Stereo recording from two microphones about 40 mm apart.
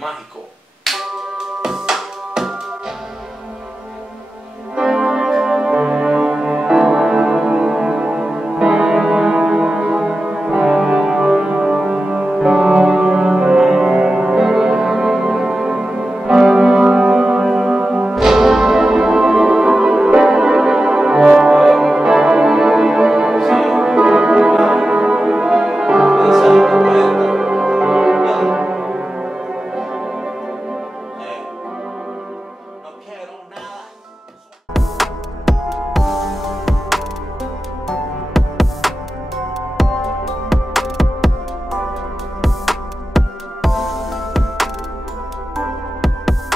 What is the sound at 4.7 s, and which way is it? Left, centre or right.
Brass instrument, centre.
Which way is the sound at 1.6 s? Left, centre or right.
Centre.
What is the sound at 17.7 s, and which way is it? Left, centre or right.
Music, right.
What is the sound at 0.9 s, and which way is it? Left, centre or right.
Music, centre.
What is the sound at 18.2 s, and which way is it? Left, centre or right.
Music, centre.